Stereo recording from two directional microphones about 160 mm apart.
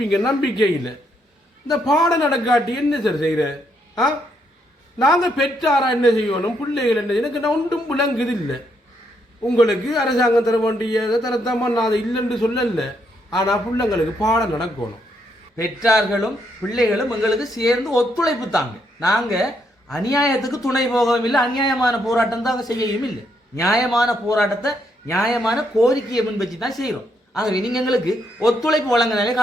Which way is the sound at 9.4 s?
Centre (ahead or behind).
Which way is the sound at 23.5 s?
20° left (ahead or behind).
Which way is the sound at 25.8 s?
20° left (ahead or behind).